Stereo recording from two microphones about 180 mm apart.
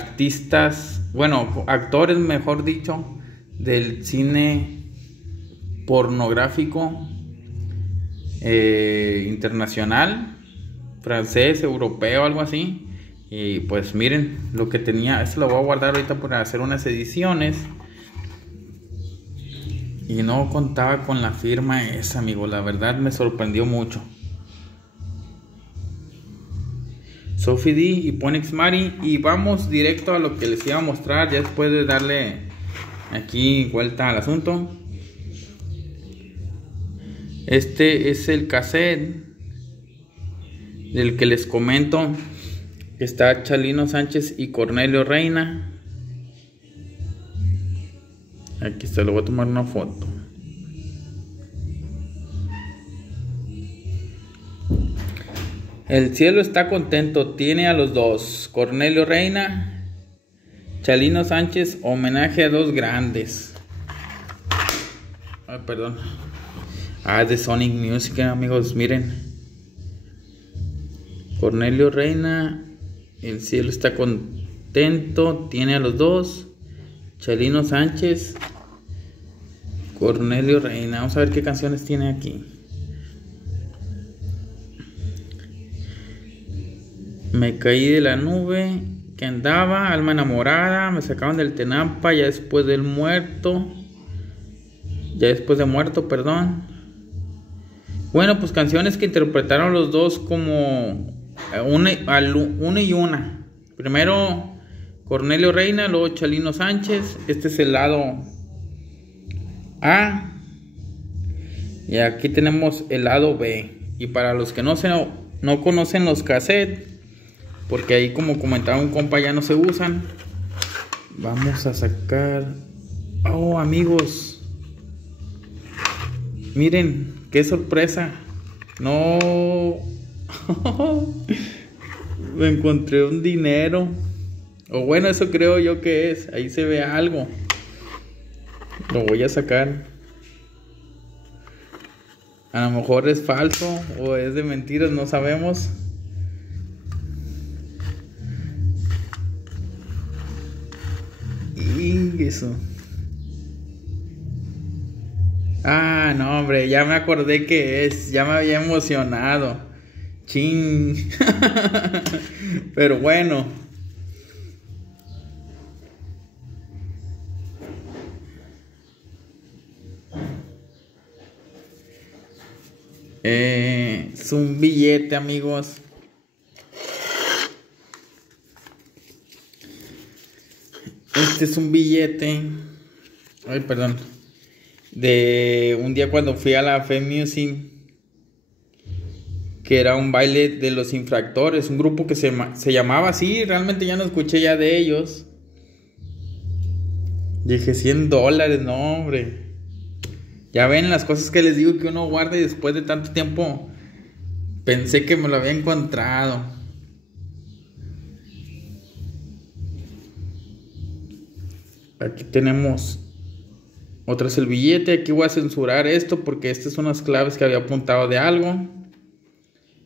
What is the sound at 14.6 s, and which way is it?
Speech, 20° right (ahead or behind).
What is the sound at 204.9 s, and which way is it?
Speech, 20° right (ahead or behind).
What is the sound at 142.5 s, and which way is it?
Speech, 5° right (ahead or behind).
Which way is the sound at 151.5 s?
15° right (ahead or behind).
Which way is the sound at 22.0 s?
25° right (ahead or behind).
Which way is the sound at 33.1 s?
25° right (ahead or behind).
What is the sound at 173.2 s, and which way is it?
Mantra, 15° right (ahead or behind).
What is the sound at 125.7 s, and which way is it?
Music, centre (ahead or behind).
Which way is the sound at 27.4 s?
15° right (ahead or behind).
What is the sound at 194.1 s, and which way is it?
Speech, 5° right (ahead or behind).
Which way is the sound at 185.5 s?
5° right (ahead or behind).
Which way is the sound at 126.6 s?
5° right (ahead or behind).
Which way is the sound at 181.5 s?
25° right (ahead or behind).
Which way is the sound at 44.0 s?
5° right (ahead or behind).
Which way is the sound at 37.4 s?
Centre (ahead or behind).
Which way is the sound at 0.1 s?
10° right (ahead or behind).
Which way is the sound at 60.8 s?
10° right (ahead or behind).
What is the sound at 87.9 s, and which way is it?
Speech, 10° right (ahead or behind).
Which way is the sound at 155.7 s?
15° right (ahead or behind).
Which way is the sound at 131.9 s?
10° right (ahead or behind).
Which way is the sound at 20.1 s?
25° right (ahead or behind).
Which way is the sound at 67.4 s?
5° right (ahead or behind).